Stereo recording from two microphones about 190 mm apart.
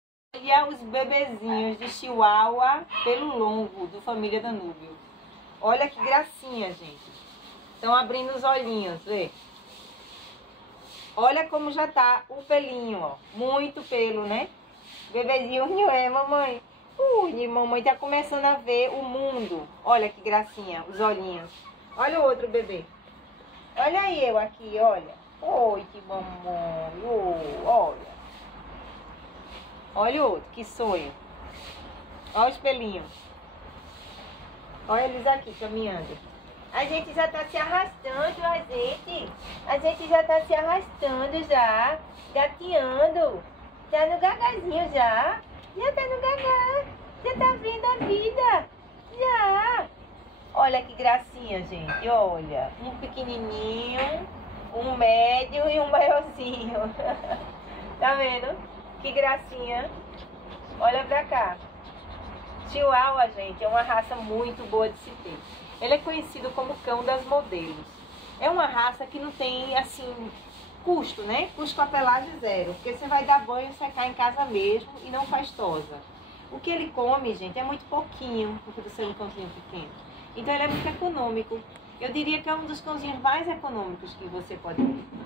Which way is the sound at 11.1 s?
25° left (ahead or behind).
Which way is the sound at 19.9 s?
25° left (ahead or behind).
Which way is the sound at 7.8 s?
20° left (ahead or behind).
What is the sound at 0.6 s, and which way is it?
Speech, 25° left (ahead or behind).